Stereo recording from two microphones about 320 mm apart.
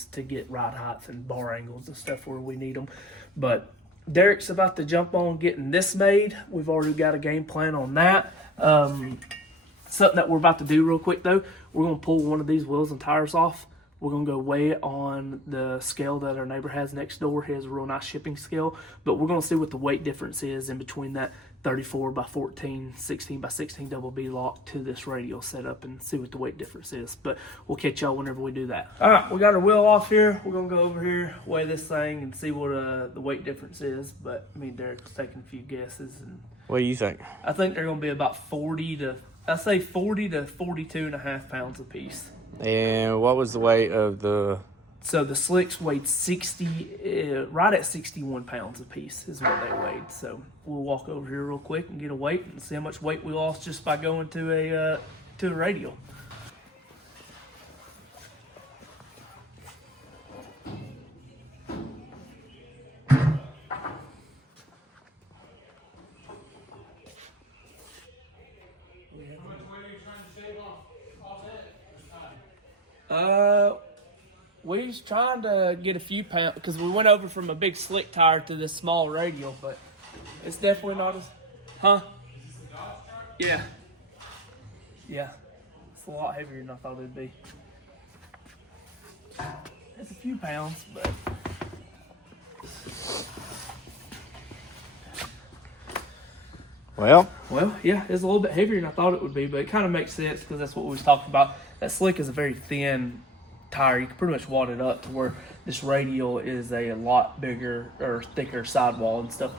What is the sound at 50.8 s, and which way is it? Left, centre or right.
Speech, centre.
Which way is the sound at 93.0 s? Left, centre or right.
Centre.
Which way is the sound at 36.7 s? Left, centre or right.
Centre.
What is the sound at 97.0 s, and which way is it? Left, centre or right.
Speech, centre.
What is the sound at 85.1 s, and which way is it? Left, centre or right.
Speech, centre.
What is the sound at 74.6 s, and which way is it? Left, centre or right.
Speech, centre.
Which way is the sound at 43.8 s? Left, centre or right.
Centre.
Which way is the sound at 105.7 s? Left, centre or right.
Centre.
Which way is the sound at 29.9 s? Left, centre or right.
Centre.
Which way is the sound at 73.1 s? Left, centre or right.
Right.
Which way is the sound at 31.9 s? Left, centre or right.
Centre.